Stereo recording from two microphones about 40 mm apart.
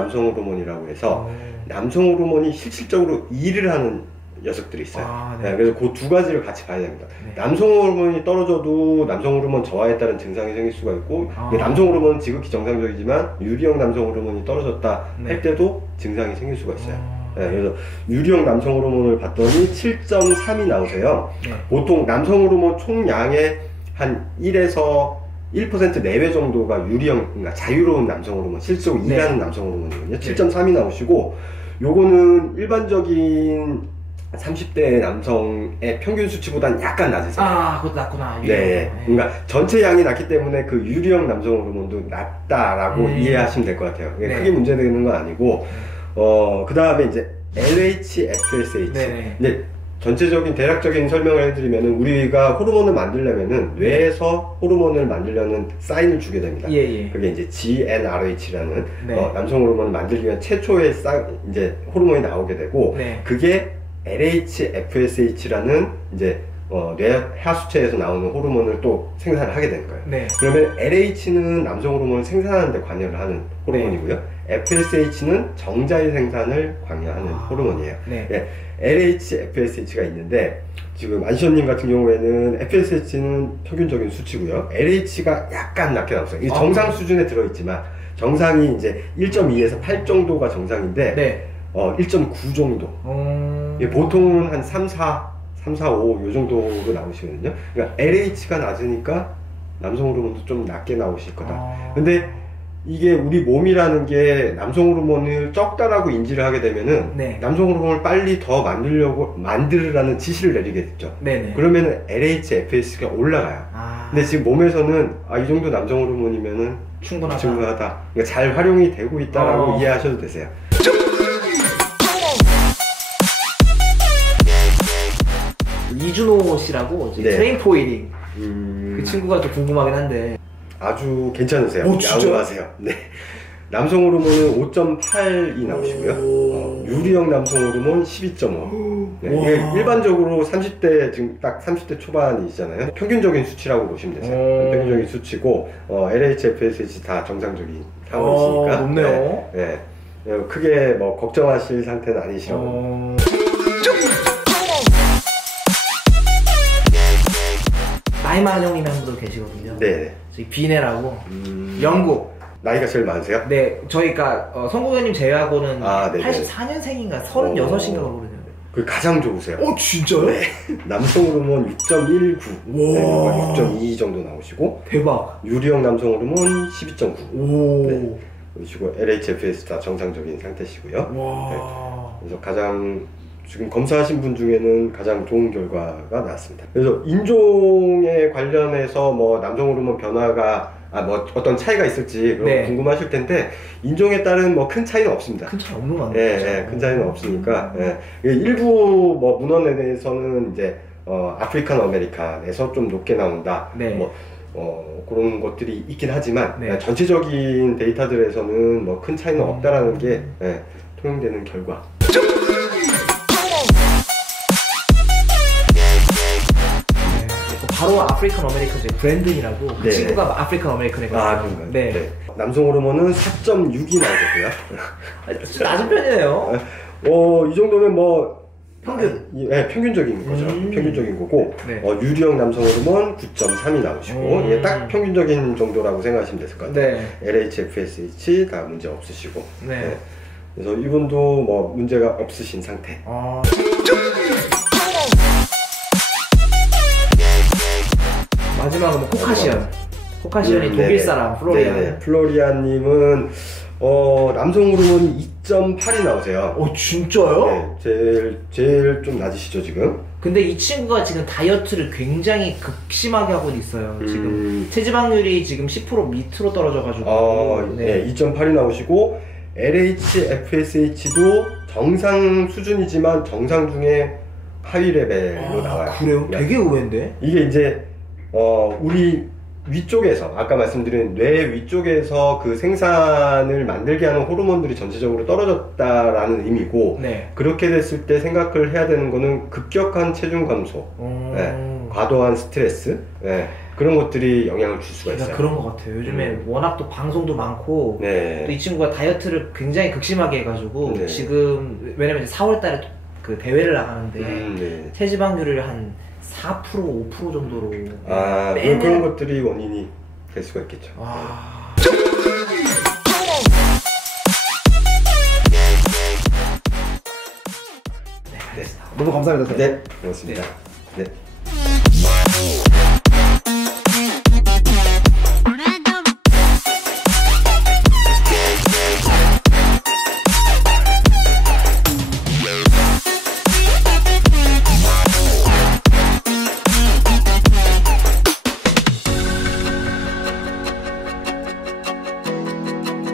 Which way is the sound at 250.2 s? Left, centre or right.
Centre.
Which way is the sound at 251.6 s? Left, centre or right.
Centre.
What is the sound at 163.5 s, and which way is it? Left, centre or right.
Speech, right.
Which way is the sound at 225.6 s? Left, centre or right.
Right.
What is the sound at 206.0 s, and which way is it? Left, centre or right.
Speech, centre.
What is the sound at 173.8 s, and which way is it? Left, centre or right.
Speech, centre.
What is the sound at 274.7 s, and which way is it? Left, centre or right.
A man's voice, centre.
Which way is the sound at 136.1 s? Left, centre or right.
Left.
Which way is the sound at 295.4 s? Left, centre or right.
Right.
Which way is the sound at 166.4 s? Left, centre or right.
Right.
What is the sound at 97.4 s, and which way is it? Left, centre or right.
Speech, centre.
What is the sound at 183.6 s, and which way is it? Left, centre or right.
Speech, centre.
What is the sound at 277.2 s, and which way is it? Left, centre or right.
Speech, centre.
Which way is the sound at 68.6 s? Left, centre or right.
Centre.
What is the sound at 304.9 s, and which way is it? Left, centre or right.
Speech, right.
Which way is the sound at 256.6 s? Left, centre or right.
Right.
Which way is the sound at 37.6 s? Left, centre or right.
Right.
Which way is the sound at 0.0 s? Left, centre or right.
Centre.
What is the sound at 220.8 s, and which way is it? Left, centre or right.
Speech, centre.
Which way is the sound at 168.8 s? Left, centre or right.
Centre.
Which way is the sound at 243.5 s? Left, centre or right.
Centre.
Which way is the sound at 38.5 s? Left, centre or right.
Centre.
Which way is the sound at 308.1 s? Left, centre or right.
Centre.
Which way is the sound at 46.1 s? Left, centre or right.
Centre.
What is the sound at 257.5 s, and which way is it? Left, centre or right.
Speech, centre.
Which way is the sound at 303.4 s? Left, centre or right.
Right.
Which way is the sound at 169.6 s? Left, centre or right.
Right.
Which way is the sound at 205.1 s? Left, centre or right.
Centre.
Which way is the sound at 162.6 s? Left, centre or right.
Centre.